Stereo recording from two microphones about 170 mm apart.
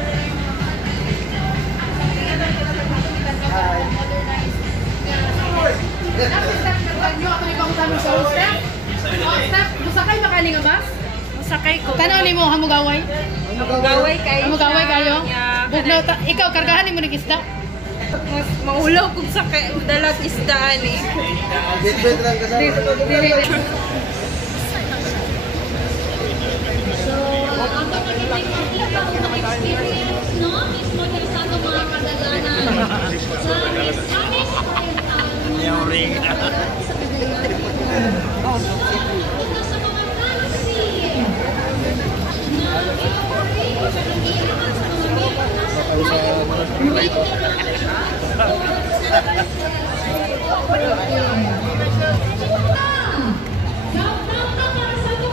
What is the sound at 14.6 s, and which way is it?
A woman's voice, 50° left (ahead or behind).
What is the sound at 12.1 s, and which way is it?
A woman's voice, 55° left (ahead or behind).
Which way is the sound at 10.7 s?
80° left.